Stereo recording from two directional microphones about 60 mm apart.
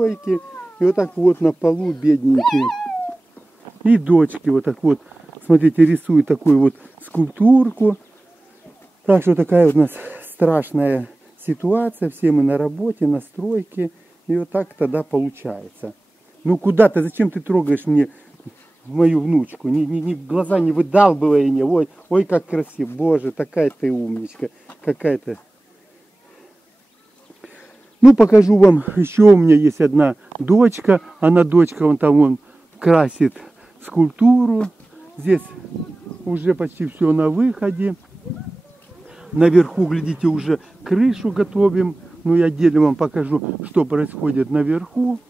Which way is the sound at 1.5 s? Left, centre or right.
Centre.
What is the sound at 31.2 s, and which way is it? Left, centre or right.
Speech, right.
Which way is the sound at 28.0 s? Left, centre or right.
Centre.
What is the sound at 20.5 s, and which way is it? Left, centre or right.
A man's voice, centre.